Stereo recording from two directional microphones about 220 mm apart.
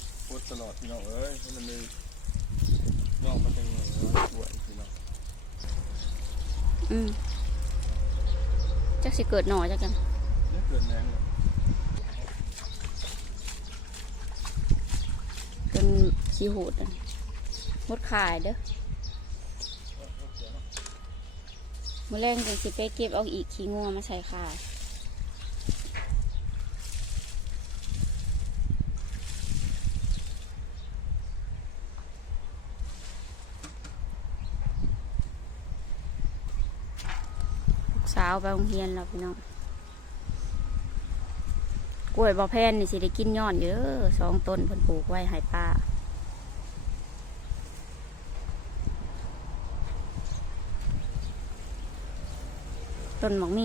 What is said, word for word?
โคตรตลอดพี่น้องเอ้ยให้มันเลยนอกมันเป็นสวยพี่น้องอืมจักสิเกิดหน่อจักกันเนี่ยเกิดแรงเลยเป็นขี้หูดมดขายเด้อมื่อแรงจะสิไปเก็บเอาอีกขี้งัวมาใส่ขายสาวไปโรงเรียนเราพี่น้องกล้วยบอแพนนี่สิได้กินย้อนเยอะสองต้นเพิ่นปลูกไว้ให้ป้าต้นหมอกมี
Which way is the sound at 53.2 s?
10° right (ahead or behind).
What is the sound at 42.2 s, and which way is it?
Speech, 10° right (ahead or behind).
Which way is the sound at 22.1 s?
20° right (ahead or behind).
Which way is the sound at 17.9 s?
10° left (ahead or behind).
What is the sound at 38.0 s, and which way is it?
A woman's voice, centre (ahead or behind).